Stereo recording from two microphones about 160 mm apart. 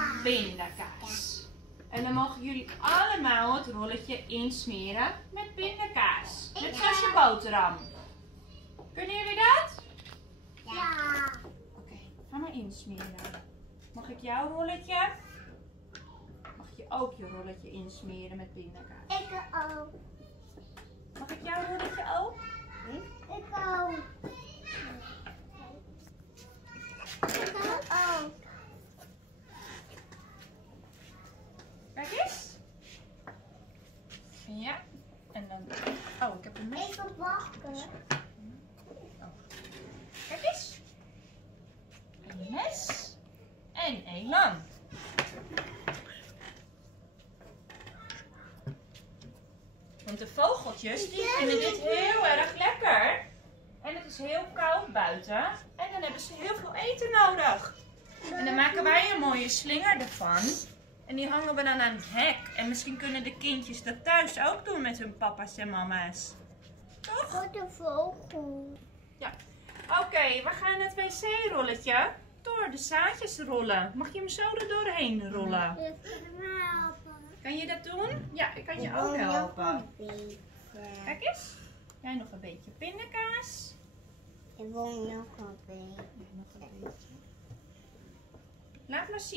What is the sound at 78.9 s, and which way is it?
A woman's voice, 55° right (ahead or behind).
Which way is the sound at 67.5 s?
10° left (ahead or behind).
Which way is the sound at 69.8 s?
35° right (ahead or behind).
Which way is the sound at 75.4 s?
50° right (ahead or behind).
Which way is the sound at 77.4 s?
70° right (ahead or behind).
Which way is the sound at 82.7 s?
50° right (ahead or behind).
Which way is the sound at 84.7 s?
35° right (ahead or behind).